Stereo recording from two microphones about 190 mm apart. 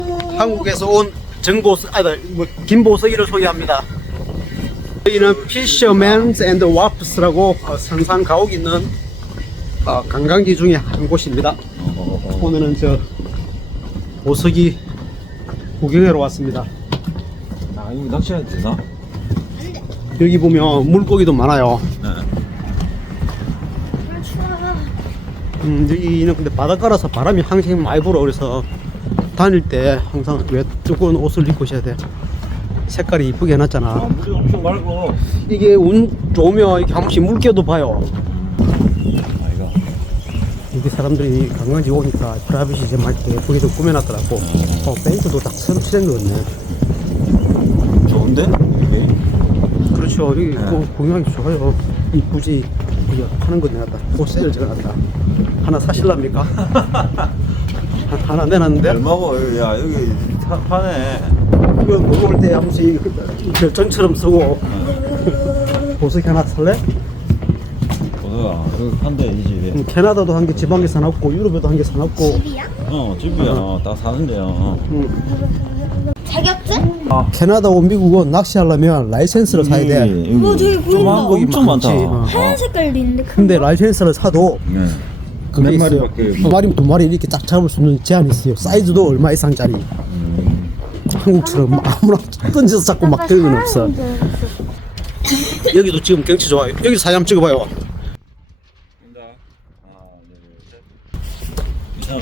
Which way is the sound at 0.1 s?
20° left (ahead or behind).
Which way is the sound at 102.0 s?
40° left (ahead or behind).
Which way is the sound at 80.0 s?
35° right (ahead or behind).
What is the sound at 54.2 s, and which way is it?
Speech, 20° left (ahead or behind).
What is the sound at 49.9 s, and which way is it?
Speech, 10° left (ahead or behind).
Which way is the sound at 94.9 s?
35° left (ahead or behind).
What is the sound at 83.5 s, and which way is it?
Speech, 10° right (ahead or behind).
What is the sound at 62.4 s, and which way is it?
Speech, 15° left (ahead or behind).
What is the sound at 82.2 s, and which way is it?
A woman's voice, 35° left (ahead or behind).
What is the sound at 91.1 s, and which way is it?
Speech, 10° right (ahead or behind).